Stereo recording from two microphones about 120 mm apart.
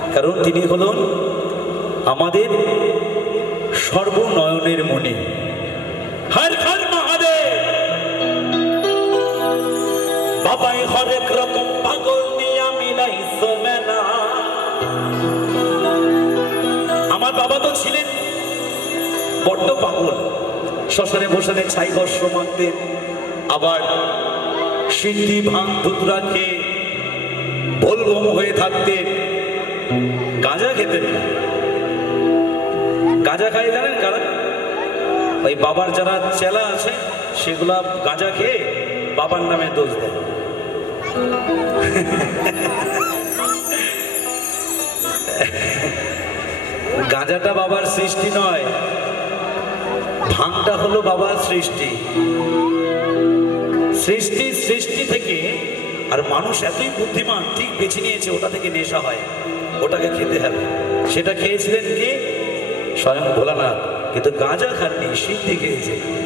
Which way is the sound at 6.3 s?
20° left (ahead or behind).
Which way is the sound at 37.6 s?
20° left (ahead or behind).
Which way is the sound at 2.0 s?
20° left (ahead or behind).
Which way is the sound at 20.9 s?
15° left (ahead or behind).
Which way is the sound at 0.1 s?
20° left (ahead or behind).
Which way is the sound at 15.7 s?
20° left (ahead or behind).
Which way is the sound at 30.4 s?
20° left (ahead or behind).